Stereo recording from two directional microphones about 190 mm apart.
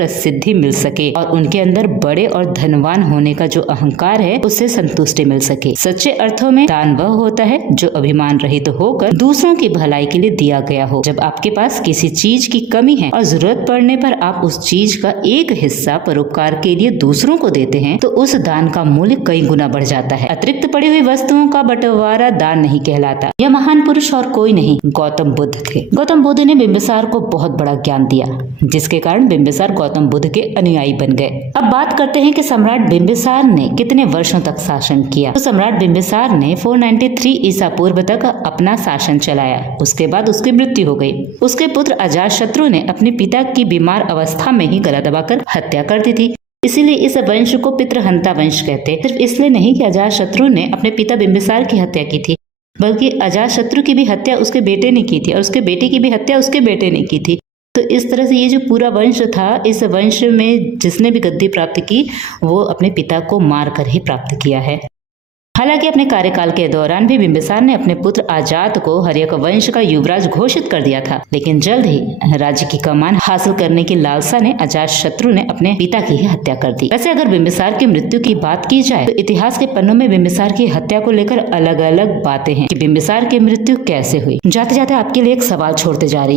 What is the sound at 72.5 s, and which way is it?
A woman's voice, 45° right (ahead or behind).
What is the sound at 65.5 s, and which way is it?
A woman's voice, 40° right (ahead or behind).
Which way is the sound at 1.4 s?
45° right (ahead or behind).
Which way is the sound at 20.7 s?
50° right (ahead or behind).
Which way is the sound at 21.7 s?
50° right (ahead or behind).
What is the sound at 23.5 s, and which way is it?
A woman's voice, 30° right (ahead or behind).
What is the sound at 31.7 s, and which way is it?
A woman's voice, 25° right (ahead or behind).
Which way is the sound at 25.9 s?
30° right (ahead or behind).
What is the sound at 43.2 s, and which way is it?
A woman's voice, 45° right (ahead or behind).